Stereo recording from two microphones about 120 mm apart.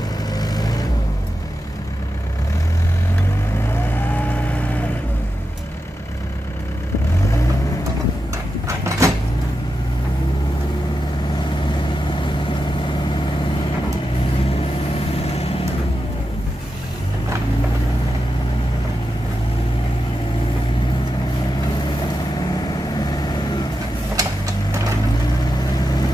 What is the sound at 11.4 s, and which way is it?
Vehicle, 40° left (ahead or behind).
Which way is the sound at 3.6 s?
15° left (ahead or behind).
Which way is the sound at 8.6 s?
25° right (ahead or behind).